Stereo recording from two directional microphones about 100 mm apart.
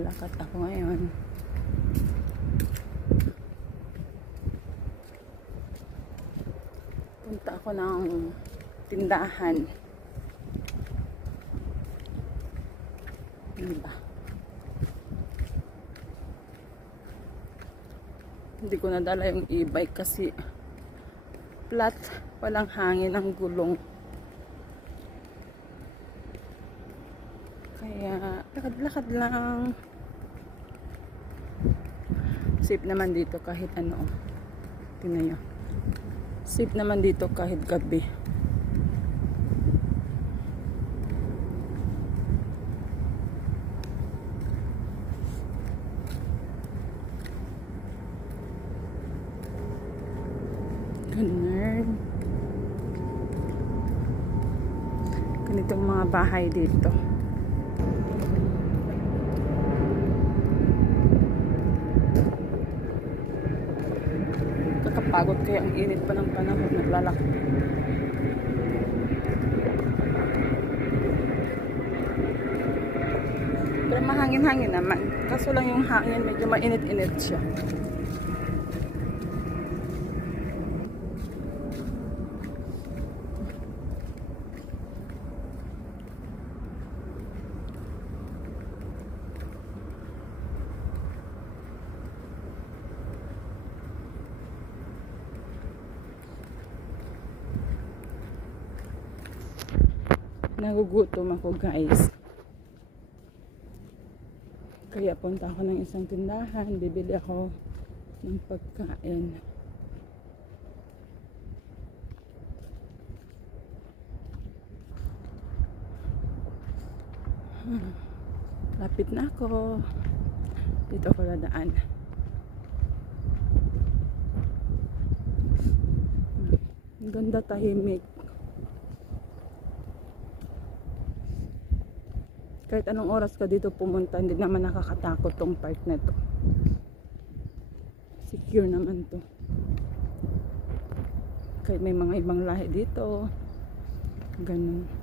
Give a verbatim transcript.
Lakad ako ngayon. Punta ako ng tindahan. Ano ba? Hindi ko nadala yung e-bike kasi flat, walang hangin ang gulong. Kaya lakad-lakad lang. Safe naman dito kahit ano. Tingnan nyo. Safe naman dito kahit gabi. Ganun. Ganitong mga bahay dito. Kakapagod kaya ang init pa ng panahon. Naglalakad. Pero mahangin-hangin naman. Kaso lang yung hangin medyo mainit-init siya. Nagugutom ako guys. Kaya punta ako ng isang tindahan. Bibili ako ng pagkain. Hmm. Lapit na ako. Dito ako dadaan. Ang ganda, tahimik. Kahit anong oras ka dito pumunta, hindi naman nakakatakot tong park na to. Secure naman to. Kahit may mga ibang lahi dito. Ganun.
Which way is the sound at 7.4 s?
30° left (ahead or behind).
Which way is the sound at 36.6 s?
50° left (ahead or behind).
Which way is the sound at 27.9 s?
30° left (ahead or behind).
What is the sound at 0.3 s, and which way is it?
Speech, 45° left (ahead or behind).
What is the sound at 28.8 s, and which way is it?
Speech, 55° left (ahead or behind).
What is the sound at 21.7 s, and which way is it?
Speech, 40° left (ahead or behind).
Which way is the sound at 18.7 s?
40° left (ahead or behind).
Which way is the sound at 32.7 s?
35° left (ahead or behind).